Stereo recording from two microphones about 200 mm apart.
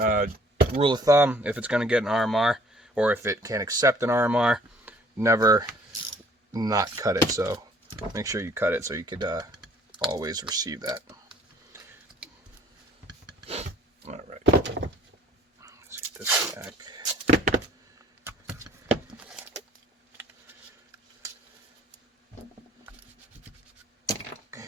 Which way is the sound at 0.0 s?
45° right (ahead or behind).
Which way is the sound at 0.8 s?
25° right (ahead or behind).